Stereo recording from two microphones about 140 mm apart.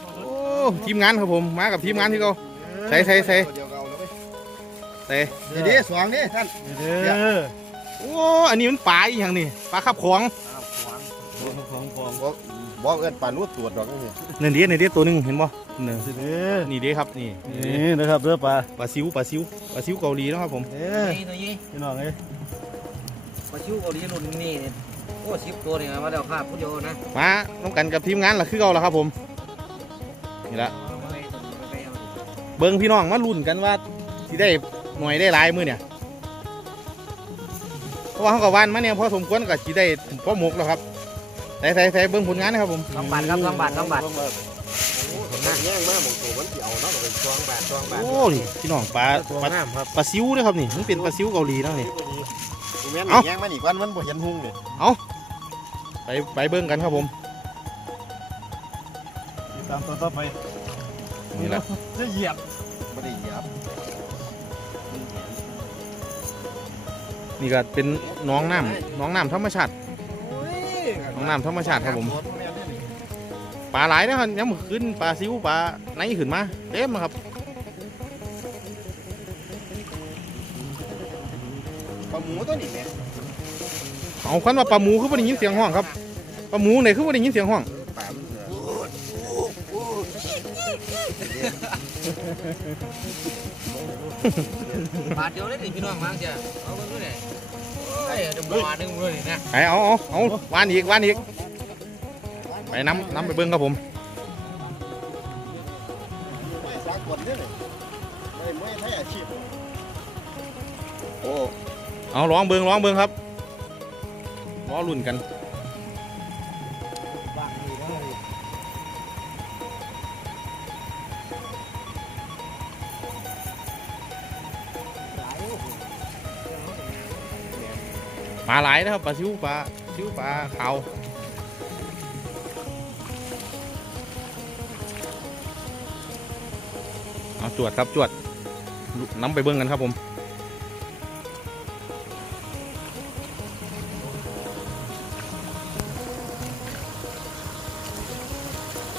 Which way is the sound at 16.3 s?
5° left (ahead or behind).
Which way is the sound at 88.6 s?
Centre (ahead or behind).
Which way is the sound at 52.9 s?
5° right (ahead or behind).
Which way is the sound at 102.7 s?
5° right (ahead or behind).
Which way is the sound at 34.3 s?
15° right (ahead or behind).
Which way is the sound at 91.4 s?
Centre (ahead or behind).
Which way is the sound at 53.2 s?
15° right (ahead or behind).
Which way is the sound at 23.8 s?
10° right (ahead or behind).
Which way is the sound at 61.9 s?
20° left (ahead or behind).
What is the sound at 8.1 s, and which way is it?
Speech, 5° right (ahead or behind).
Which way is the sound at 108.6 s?
45° left (ahead or behind).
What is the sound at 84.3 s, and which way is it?
Speech, 5° right (ahead or behind).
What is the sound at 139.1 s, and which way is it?
Speech, centre (ahead or behind).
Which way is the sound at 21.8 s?
15° left (ahead or behind).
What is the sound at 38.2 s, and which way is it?
Speech, centre (ahead or behind).